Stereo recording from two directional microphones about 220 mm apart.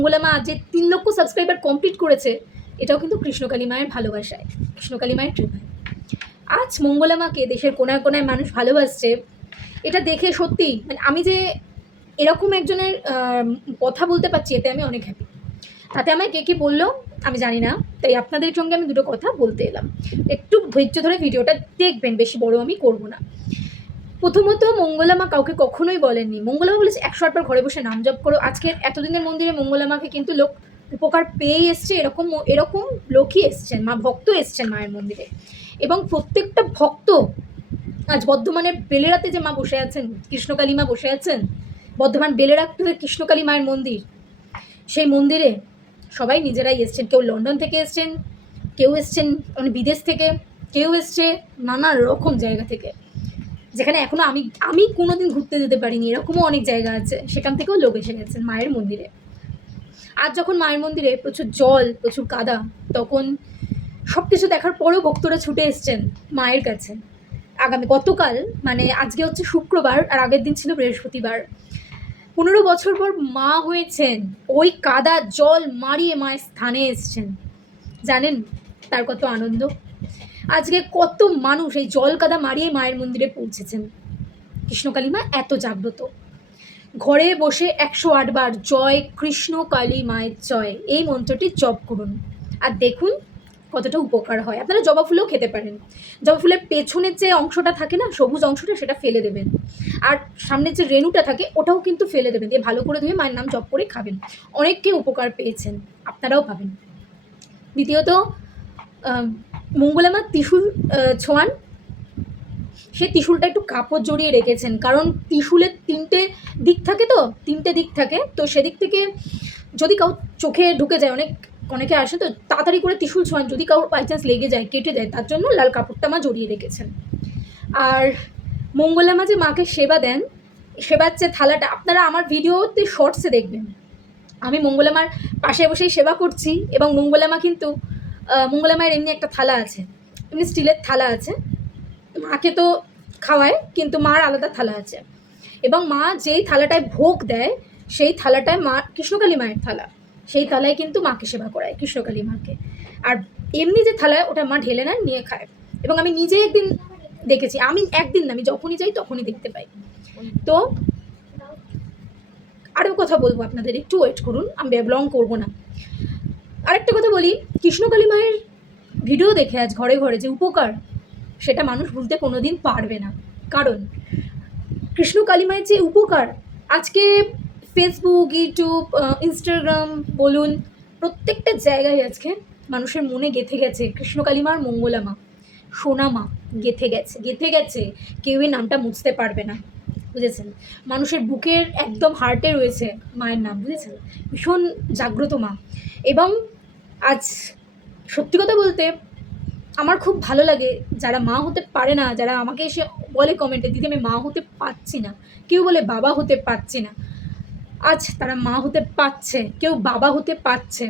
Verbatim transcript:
মঙ্গলা যে তিন লক্ষ সাবস্ক্রাইবার কমপ্লিট করেছে এটাও কিন্তু কৃষ্ণকালী মায়ের ভালোবাসায়, কৃষ্ণকালী মায়ের কৃপায়। আজ মঙ্গলা মাকে দেশের কোনায় কোনায় মানুষ ভালোবাসছে, এটা দেখে সত্যি মানে আমি যে এরকম একজনের কথা বলতে পারছি এতে আমি অনেক হ্যাপি। তাতে আমায় কে কী বললো আমি জানি না, তাই আপনাদের সঙ্গে আমি দুটো কথা বলতে এলাম। একটু ধৈর্য ধরে ভিডিওটা দেখবেন, বেশি বড় আমি করব না। প্রথমত মঙ্গলা মা কাউকে কখনোই বলেননি, মঙ্গলা মা বলেছে একশো আটবার ঘরে বসে নাম জপ করো। আজকে এতদিনের মন্দিরে মঙ্গলা মাকে কিন্তু লোক উপকার পেয়ে এসছে, এরকম এরকম লোকই এসছেন, মা ভক্ত এসছেন মায়ের মন্দিরে। এবং প্রত্যেকটা ভক্ত আজ বর্ধমানের বেলেরাতে যে মা বসে আছেন, কৃষ্ণকালী মা বসে আছেন, বর্ধমান বেলেরাতে কৃষ্ণকালী মায়ের মন্দির, সেই মন্দিরে সবাই নিজেরাই এসছেন। কেউ লন্ডন থেকে এসছেন, কেউ এসছেন অনেক বিদেশ থেকে, কেউ এসছে নানা রকম জায়গা থেকে, যেখানে এখনও আমি আমি কোনো দিন ঘুরতে যেতে পারিনি, এরকমও অনেক জায়গা আছে, সেখান থেকেও লোক এসে গেছেন মায়ের মন্দিরে। আজ যখন মায়ের মন্দিরে প্রচুর জল, প্রচুর কাদা, তখন সব কিছু দেখার পরেও ভক্তরা ছুটে এসছেন মায়ের কাছে। আগামী গতকাল মানে আজকে হচ্ছে শুক্রবার আর আগের দিন ছিল বৃহস্পতিবার, পনেরো বছর পর মা হয়েছেন, ওই কাদা জল মারিয়ে মায়ের স্থানে এসছেন। জানেন তার কত আনন্দ। আজকে কত মানুষ এই জল কাদা মারিয়ে মায়ের মন্দিরে পৌঁছেছেন। কৃষ্ণকালী মা এত জাগ্রত। ঘরে বসে একশো আটবার জয় কৃষ্ণকালী মায়ের জয় এই মন্ত্রটি জপ করুন, আর দেখুন কতটা উপকার হয়। আপনারা জবা ফুলও খেতে পারেন। জবা ফুলের পেছনের যে অংশটা থাকে না, সবুজ অংশটা, সেটা ফেলে দেবেন, আর সামনের যে রেণুটা থাকে ওটাও কিন্তু ফেলে দেবেন, দিয়ে ভালো করে ধুয়ে মায়ের নাম জপ করে খাবেন। অনেককে উপকার পেয়েছেন, আপনারাও পাবেন। দ্বিতীয়ত মঙ্গলা মা ত্রিশূল ছোঁয়ান, সে ত্রিশূলটা একটু কাপড় জড়িয়ে রেখেছেন, কারণ ত্রিশূলের তিনটে দিক থাকে, তো তিনটে দিক থাকে, তো সেদিক থেকে যদি কাউ চোখে ঢুকে যায়, অনেক অনেকে আসে তো তাড়াতাড়ি করে ত্রিশূল ছোঁয়ান, যদি কাউ বাই চান্স লেগে যায়, কেটে যায়, তার জন্য লাল কাপড়টা মা জড়িয়ে রেখেছেন। আর মঙ্গলা মা যে মাকে সেবা দেন, সেবার যে থালাটা আপনারা আমার ভিডিওতে শর্টসে দেখবেন, আমি মঙ্গলা মার পাশে বসেই সেবা করছি, এবং মঙ্গলা মা কিন্তু মঙ্গলা মায়ের এমনি একটা থালা আছে, এমনি স্টিলের থালা আছে, মাকে তো খাওয়ায় কিন্তু মার আলাদা থালা আছে, এবং মা যেই থালাটায় ভোগ দেয় সেই থালাটায় মা কৃষ্ণকালী মায়ের থালা, সেই থালায় কিন্তু মাকে সেবা করায় কৃষ্ণকালী মাকে। আর এমনি যে থালায় ওটা মা ঢেলে নেন, নিয়ে খায়। এবং আমি নিজে একদিন দেখেছি, আমি একদিন না, আমি যখনই যাই তখনই দেখতে পাই। তো আরও কথা বলবো আপনাদের, একটু ওয়েট করুন, আমি ব্লগ করবো না। আরেকটা কথা বলি, কৃষ্ণকালী মায়ের ভিডিও দেখে আজ ঘরে ঘরে যে উপকার, সেটা মানুষ ভুলতে কোনো দিন পারবে না। কারণ কৃষ্ণকালী মায়ের যে উপকার, আজকে ফেসবুক, ইউটিউব, ইনস্টাগ্রাম বলুন, প্রত্যেকটা জায়গায় আজকে মানুষের মনে গেঁথে গেছে কৃষ্ণকালী মার মঙ্গলা মা, সোনা মা, গেঁথে গেছে গেঁথে গেছে কেউ এই নামটা মুছতে পারবে না, বুঝেছেন? মানুষের বুকের একদম হার্টে রয়েছে মায়ের নাম, বুঝেছেন? ভীষণ জাগ্রত মা। এবং আজ সত্যি কথা বলতে আমার খুব ভালো লাগে, যারা মা হতে পারে না, যারা আমাকে এসে বলে কমেন্টে, দিদি আমি মা হতে পারছি না, কেউ বলে বাবা হতে পারছি না, আজ তারা মা হতে পারছে, কেউ বাবা হতে পারছে।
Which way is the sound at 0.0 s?
15° right (ahead or behind).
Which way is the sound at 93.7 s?
10° right (ahead or behind).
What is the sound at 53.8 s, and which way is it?
A woman's voice, 10° right (ahead or behind).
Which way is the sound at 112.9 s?
15° right (ahead or behind).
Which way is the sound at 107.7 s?
15° right (ahead or behind).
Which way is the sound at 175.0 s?
10° right (ahead or behind).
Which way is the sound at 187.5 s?
15° right (ahead or behind).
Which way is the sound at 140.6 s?
15° right (ahead or behind).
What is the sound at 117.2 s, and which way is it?
A woman's voice, 15° right (ahead or behind).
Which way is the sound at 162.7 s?
10° right (ahead or behind).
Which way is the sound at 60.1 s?
15° right (ahead or behind).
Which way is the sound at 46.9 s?
10° right (ahead or behind).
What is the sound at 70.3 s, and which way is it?
A woman's voice, 10° right (ahead or behind).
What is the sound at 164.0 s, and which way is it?
A woman's voice, 15° right (ahead or behind).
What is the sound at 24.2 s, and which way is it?
A woman's voice, 15° right (ahead or behind).